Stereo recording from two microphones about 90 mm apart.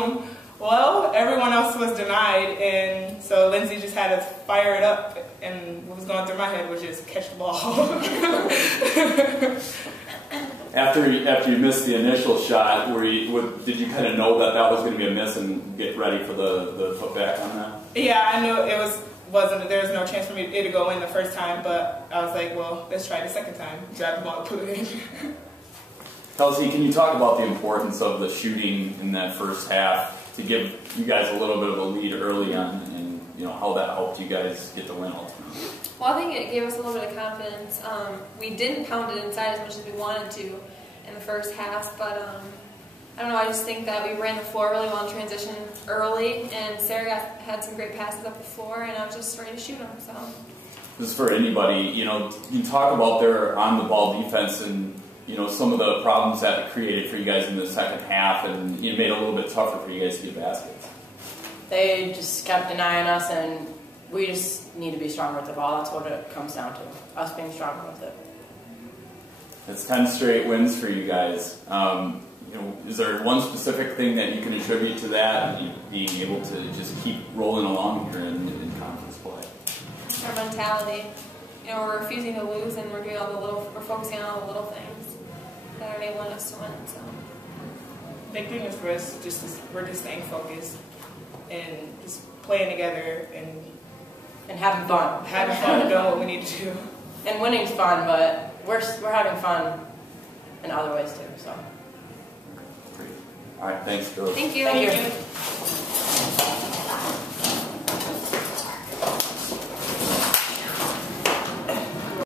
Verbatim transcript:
Well, everyone else was denied, and so Lindsay just had to fire it up, and what was going through my head was just catch the ball. After you, after you missed the initial shot, were you, what, did you kind of know that that was going to be a miss and get ready for the, the putback on that? Yeah, I knew it was, wasn't, there was no chance for me it to go in the first time, but I was like, well, let's try it the second time. Grab the ball and put it in. Kelsey, can you talk about the importance of the shooting in that first half to give you guys a little bit of a lead early on, and you know how that helped you guys get the win ultimately? Well, I think it gave us a little bit of confidence. Um, we didn't pound it inside as much as we wanted to in the first half, but um, I don't know, I just think that we ran the floor really well in transition early, and Sarah got, had some great passes up the floor, and I was just ready to shoot them. So. This is for anybody, you know, you talk about their on-the-ball defense and you know, some of the problems that it created for you guys in the second half, and it made it a little bit tougher for you guys to get baskets. They just kept denying us, and we just need to be stronger with the ball. That's what it comes down to, us being stronger with it. It's ten straight wins for you guys. Um, you know, is there one specific thing that you can attribute to that, and being able to just keep rolling along here in, in conference play? Our mentality. You know, we're refusing to lose, and we're doing all the little, we're focusing on all the little things that are enabling us to win. So, big thing is for us, just is, we're just staying focused and just playing together and and having fun, having fun, and doing what we need to do. And winning's fun, but we're we're having fun in other ways too. So, great. All right, thanks, Phil. Thank you. Thank you.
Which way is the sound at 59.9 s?
30° right (ahead or behind).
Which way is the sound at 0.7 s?
5° right (ahead or behind).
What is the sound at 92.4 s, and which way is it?
A man's voice, 5° right (ahead or behind).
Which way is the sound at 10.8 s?
25° right (ahead or behind).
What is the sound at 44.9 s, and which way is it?
A woman's voice, centre (ahead or behind).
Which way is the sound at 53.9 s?
30° right (ahead or behind).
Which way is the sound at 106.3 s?
10° left (ahead or behind).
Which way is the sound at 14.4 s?
20° right (ahead or behind).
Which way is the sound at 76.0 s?
30° right (ahead or behind).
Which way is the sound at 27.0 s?
35° right (ahead or behind).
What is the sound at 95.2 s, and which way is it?
A man's voice, centre (ahead or behind).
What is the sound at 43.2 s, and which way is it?
A woman's voice, 5° left (ahead or behind).